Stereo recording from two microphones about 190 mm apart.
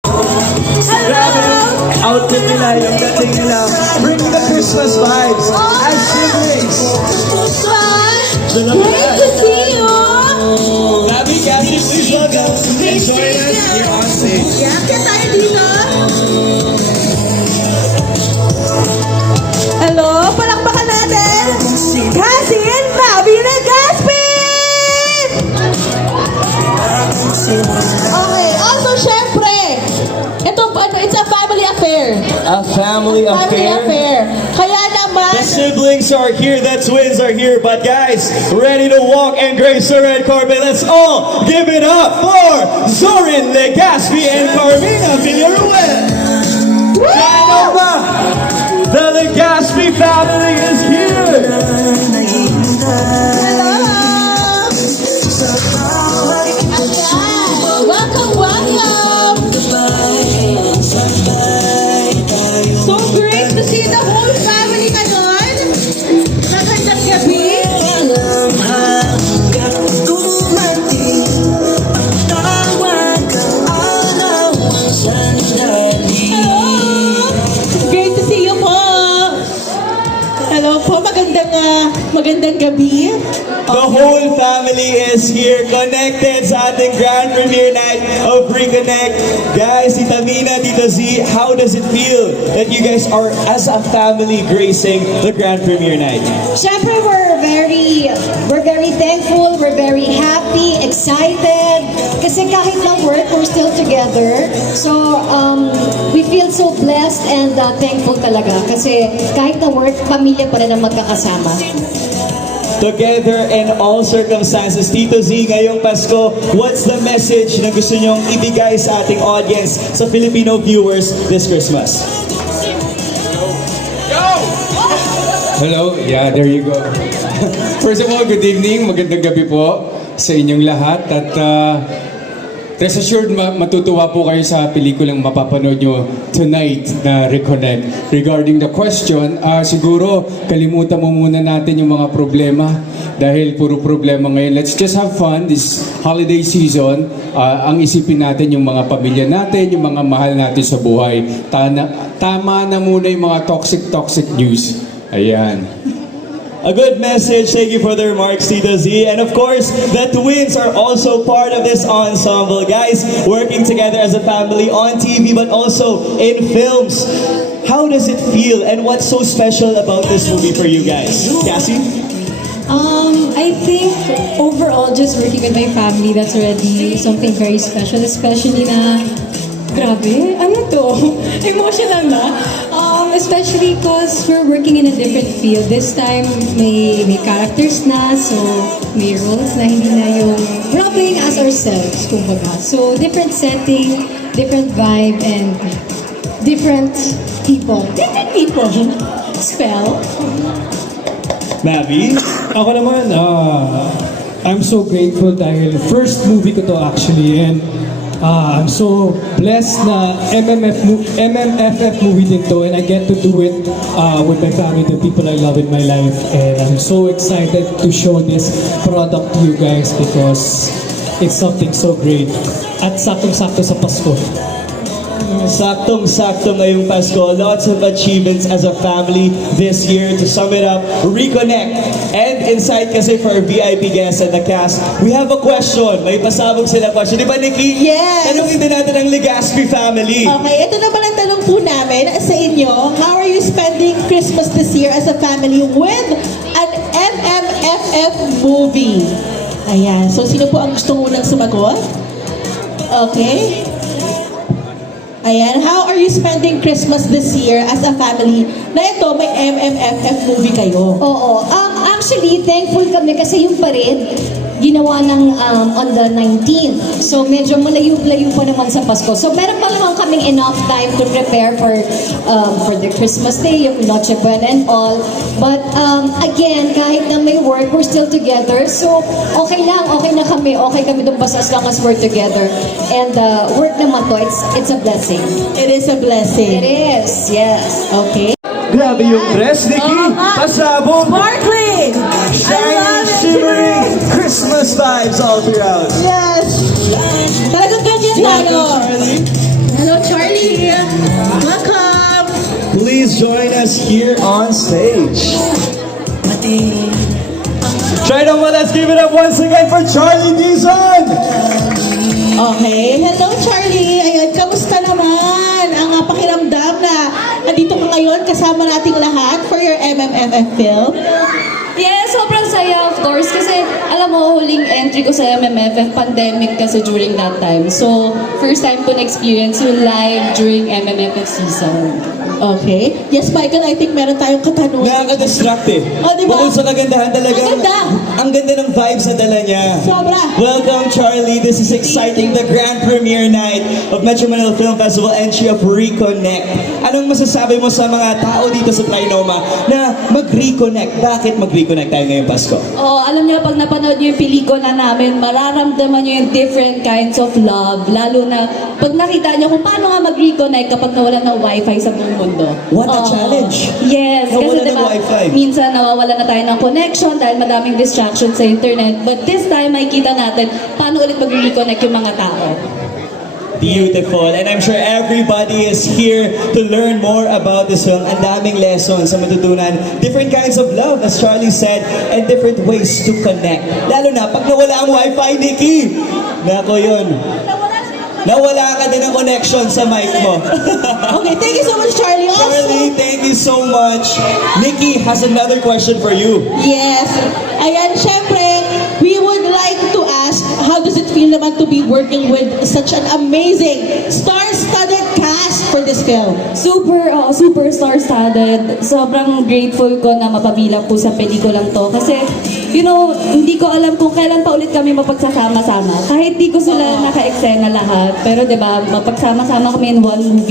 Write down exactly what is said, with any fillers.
Grabe yung outfit nila, yung dating nila. Bring the Christmas vibes as siblings. Great to see you. Gabby, Gabby, please welcome. Enjoy us here on stage. Yeah, kaya tayo dito. Hello, palakpakan natin. Cousin Bobby Legaspi! Okay, also syempre, ito, it's a family affair. A family affair? Family affair. Kaya naman, the siblings are here, the twins are here, but guys, ready to walk and grace the red carpet. Let's all give it up for Zorin Legaspi and Carmina Villaruel. The Legaspi family is here! Hello! Welcome, welcome! So great to see the whole family ngayon! Magandang gabi! Magandang gabi. Okay. The whole family is here, connected sa ating grand premiere night of Reconnect. Guys, Tita Mina, Tita Z, how does it feel that you guys are as a family gracing the grand premiere night? Siyempre, we're very, we're very thankful, we're very happy, excited. Kasi kahit lang work, we're still together. So, um, we feel so blessed and uh, thankful talaga. Kasi kahit na work, pamilya pa rin ang magkakasama. Together in all circumstances. Tito Z, ngayong Pasko, what's the message na gusto nyong ibigay sa ating audience, sa Filipino viewers this Christmas? Yo! Hello, yeah, there you go. First of all, good evening, magandang gabi po sa inyong lahat. At uh, rest assured, matutuwa po kayo sa pelikulang mapapanood nyo tonight na Reconnect. Regarding the question, uh, siguro kalimutan mo muna natin yung mga problema dahil puro problema ngayon. Let's just have fun this holiday season. Uh, ang isipin natin yung mga pamilya natin, yung mga mahal natin sa buhay. Tana, tama na muna yung mga toxic-toxic news. Ayan. A good message. Thank you for the remarks, Tito Z. And of course, the twins are also part of this ensemble. Guys, working together as a family on T V but also in films. How does it feel and what's so special about this movie for you guys? Cassie? Um, I think overall, just working with my family, that's already something very special. Especially na, grabe, ano to? Emotional na. Um, especially because we're working in a different field. This time, may, may characters na, so may roles na hindi na yung, we're not playing as ourselves, kumbaga. So, different setting, different vibe, and different people. Different people. Spell. Mavi? Ako naman, uh, I'm so grateful dahil first movie ko to actually, and Uh, I'm so blessed na M M F F movie din to, and I get to do it uh, with my family, the people I love in my life, and I'm so excited to show this product to you guys because it's something so great at saktong-sakto sa Pasko. Saktong-sakto ngayong Pasko. Lots of achievements as a family this year. To sum it up, reconnect. And inside kasi for our V I P guests and the cast, we have a question. May pasabog sila question. Di ba, Nikki? Yes! Tanungin din natin ang Legaspi family. Okay, ito naman ang tanong po namin sa inyo. How are you spending Christmas this year as a family with an M M F F movie? Ayan. So, sino po ang gusto munang sumagot? Okay. Ayan, how are you spending Christmas this year as a family? Na ito, may M M F F movie kayo. Oo. Um, actually, thankful kami kasi yung parade, ginawa ng um, on the nineteenth. So, medyo malayo-layo pa naman sa Pasko. So, meron pa naman kaming enough time to prepare for um, for the Christmas Day, yung Noche Buena and all. But, um, again, kahit na may work, we're still together. So, okay lang, okay na kami. Okay kami doon basta as long as we're together. And uh, work naman to, it's, it's a blessing. It is a blessing. It is, yes. Okay. Grabe yung dress, Nikki. Oh, pasabog. Sparkling. Shining, shimmering. Christmas vibes all throughout. Yes. Talagang ganyan tayo. Hello, Charlie. Welcome. Please join us here on stage. Try to well, let's give it up once again for Charlie Dizon. Okay. Hello, Charlie. Ayan, kamusta naman? Ang uh, pakiramdam na nandito ka ngayon kasama nating lahat for your M M F F film. Yes, sobrang saya of course kasi alam mo, huling entry ko sa M M F F, pandemic kasi during that time. So, first time ko na-experience yung live during M M F F season. Okay. Yes, Michael, I think meron tayong katanungan. Nakaka-distract eh. Oh, diba? Bukod sa kagandahan talaga. Ang ganda. Ang ganda ng vibes na dala niya. Sobra. Welcome, Charlie. This is exciting. The grand premiere night of Metro Manila Film Festival, entry of Reconnect. Anong masasabi mo sa mga tao dito sa Trinoma na mag-reconnect? Bakit mag-reconnect tayo ngayong Pasko? Oh, alam niyo, pag napanood niyo yung pelikula namin, mararamdaman niyo yung different kinds of love. Lalo na pag nakita niyo kung paano nga mag-reconnect kapag nawala ng wifi sa buong mundo. What a oh, challenge! Yes, nawala kasi diba, wifi. Minsan nawawala na tayo ng connection dahil madaming distractions sa internet. But this time, makikita natin paano ulit mag-reconnect yung mga tao. Beautiful. And I'm sure everybody is here to learn more about this film. Ang daming lessons sa matutunan. Different kinds of love, as Charlie said, and different ways to connect. Lalo na, pag nawala ang wifi, Nikki! Nako yun. Nawala ka din ng connection sa mic mo. Okay, thank you so much, Charlie. Also, Charlie, thank you so much. Nikki has another question for you. Yes. Ayan, syempre, we would like to ask, how does it feel naman to be working with such an amazing star-studded cast for this film? Super, uh, super star-studded. Sobrang grateful ko na mapabilang po sa pelikulang to. Kasi, you know, hindi ko alam kung kailan pa ulit kami mapagsasama-sama. Kahit di ko sila naka-eksena lahat. Pero diba, mapagsama-sama kami in one movie.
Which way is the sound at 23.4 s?
10° right (ahead or behind).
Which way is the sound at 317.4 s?
35° left (ahead or behind).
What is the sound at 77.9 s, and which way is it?
Music, 35° left (ahead or behind).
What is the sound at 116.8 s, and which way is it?
Music, 35° left (ahead or behind).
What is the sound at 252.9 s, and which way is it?
A man's voice, 35° left (ahead or behind).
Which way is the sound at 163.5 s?
35° left (ahead or behind).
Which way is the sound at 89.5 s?
35° left (ahead or behind).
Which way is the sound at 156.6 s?
35° left (ahead or behind).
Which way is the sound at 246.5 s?
35° left (ahead or behind).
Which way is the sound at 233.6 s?
35° left (ahead or behind).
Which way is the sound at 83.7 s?
35° left (ahead or behind).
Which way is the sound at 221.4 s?
35° left (ahead or behind).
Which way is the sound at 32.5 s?
25° left (ahead or behind).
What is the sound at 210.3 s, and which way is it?
A man's voice, 35° left (ahead or behind).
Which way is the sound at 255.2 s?
35° left (ahead or behind).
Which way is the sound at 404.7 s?
35° left (ahead or behind).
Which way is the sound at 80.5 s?
35° left (ahead or behind).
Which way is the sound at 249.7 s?
35° left (ahead or behind).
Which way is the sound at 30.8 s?
25° left (ahead or behind).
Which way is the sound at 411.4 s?
35° left (ahead or behind).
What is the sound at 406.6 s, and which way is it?
A woman's voice, 35° left (ahead or behind).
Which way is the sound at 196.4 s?
40° left (ahead or behind).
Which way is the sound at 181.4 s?
40° left (ahead or behind).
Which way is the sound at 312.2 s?
30° left (ahead or behind).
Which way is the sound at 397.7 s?
30° left (ahead or behind).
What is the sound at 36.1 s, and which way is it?
A man's voice, 40° left (ahead or behind).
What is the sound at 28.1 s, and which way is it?
Music, 20° left (ahead or behind).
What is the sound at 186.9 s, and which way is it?
Music, 40° left (ahead or behind).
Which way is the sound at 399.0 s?
35° left (ahead or behind).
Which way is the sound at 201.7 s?
40° left (ahead or behind).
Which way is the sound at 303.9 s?
30° left (ahead or behind).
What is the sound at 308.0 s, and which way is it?
A man's voice, centre (ahead or behind).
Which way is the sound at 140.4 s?
35° left (ahead or behind).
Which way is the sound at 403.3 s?
35° left (ahead or behind).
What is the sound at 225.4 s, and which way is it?
A man's voice, 35° left (ahead or behind).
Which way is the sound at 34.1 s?
30° left (ahead or behind).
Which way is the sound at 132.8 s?
35° left (ahead or behind).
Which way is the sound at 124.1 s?
35° left (ahead or behind).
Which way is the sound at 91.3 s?
35° left (ahead or behind).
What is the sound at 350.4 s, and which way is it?
A woman's voice, 35° left (ahead or behind).